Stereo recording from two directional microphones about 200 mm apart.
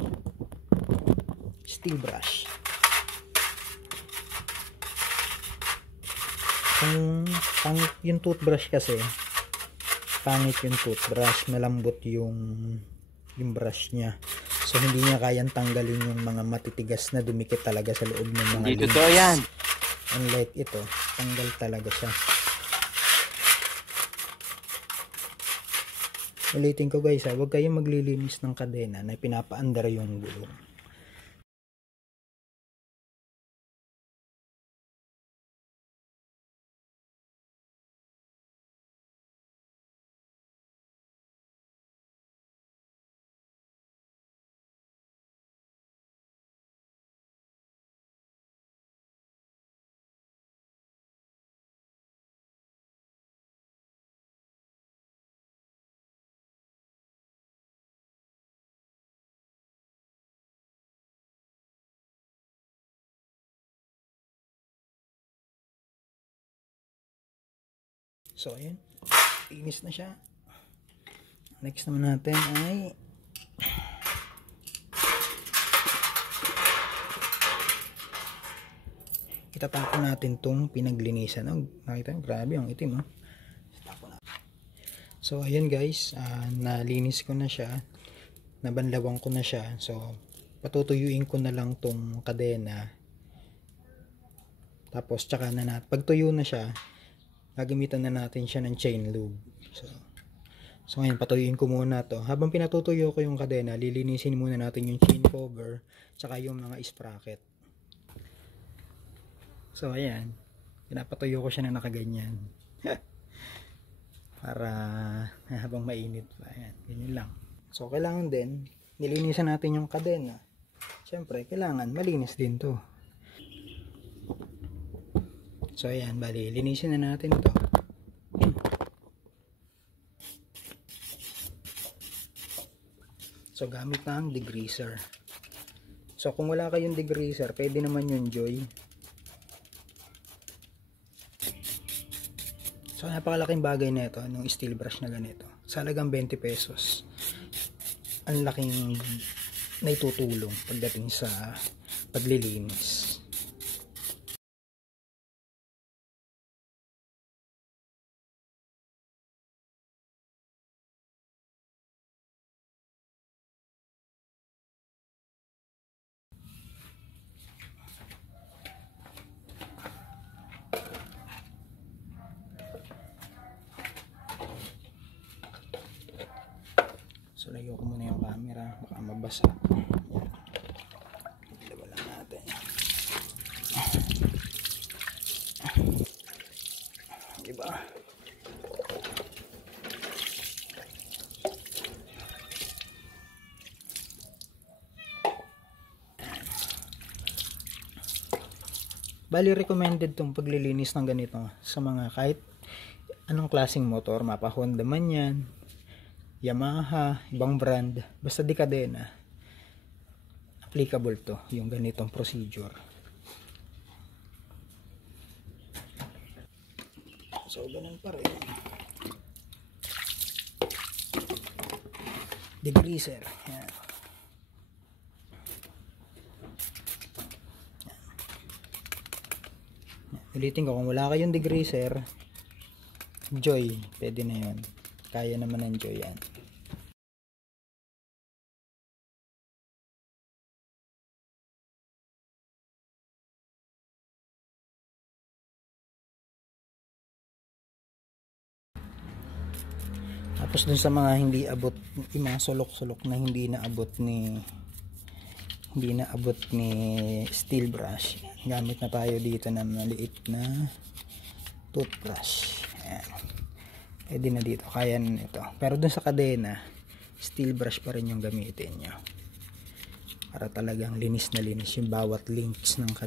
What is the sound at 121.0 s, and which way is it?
Speech, 35° left (ahead or behind).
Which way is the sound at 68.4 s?
Centre (ahead or behind).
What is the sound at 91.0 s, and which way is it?
Speech, centre (ahead or behind).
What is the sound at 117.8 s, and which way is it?
Speech, 15° left (ahead or behind).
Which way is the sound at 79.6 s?
10° left (ahead or behind).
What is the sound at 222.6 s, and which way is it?
Speech, 15° right (ahead or behind).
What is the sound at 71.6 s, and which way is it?
Speech, 10° left (ahead or behind).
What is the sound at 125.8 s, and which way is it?
Speech, centre (ahead or behind).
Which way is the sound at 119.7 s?
15° left (ahead or behind).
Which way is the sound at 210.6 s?
5° left (ahead or behind).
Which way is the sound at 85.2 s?
5° left (ahead or behind).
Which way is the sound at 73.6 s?
20° left (ahead or behind).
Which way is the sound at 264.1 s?
10° right (ahead or behind).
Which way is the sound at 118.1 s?
25° left (ahead or behind).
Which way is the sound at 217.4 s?
30° right (ahead or behind).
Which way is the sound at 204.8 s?
10° left (ahead or behind).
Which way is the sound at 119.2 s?
5° left (ahead or behind).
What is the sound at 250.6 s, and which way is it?
Speech, 10° right (ahead or behind).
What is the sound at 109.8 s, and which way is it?
Speech, 10° right (ahead or behind).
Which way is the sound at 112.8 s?
15° right (ahead or behind).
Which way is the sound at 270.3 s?
10° right (ahead or behind).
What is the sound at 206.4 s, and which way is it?
Speech, 5° left (ahead or behind).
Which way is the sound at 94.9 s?
Centre (ahead or behind).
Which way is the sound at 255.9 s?
Centre (ahead or behind).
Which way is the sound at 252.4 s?
30° right (ahead or behind).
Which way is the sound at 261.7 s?
30° right (ahead or behind).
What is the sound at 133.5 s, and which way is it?
Speech, 5° left (ahead or behind).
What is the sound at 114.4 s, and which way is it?
Speech, 15° right (ahead or behind).